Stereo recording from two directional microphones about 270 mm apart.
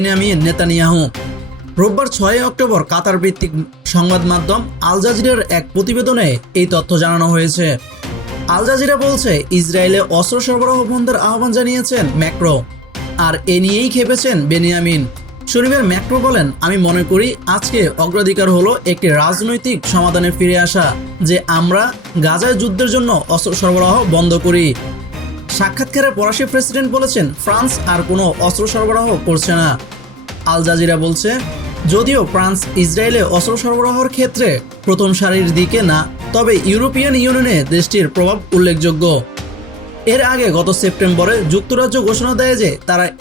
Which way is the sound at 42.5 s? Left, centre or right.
Right.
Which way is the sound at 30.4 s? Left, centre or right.
Right.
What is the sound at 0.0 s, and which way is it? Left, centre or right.
Speech, right.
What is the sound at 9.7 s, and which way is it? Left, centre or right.
Speech, right.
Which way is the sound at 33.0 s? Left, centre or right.
Right.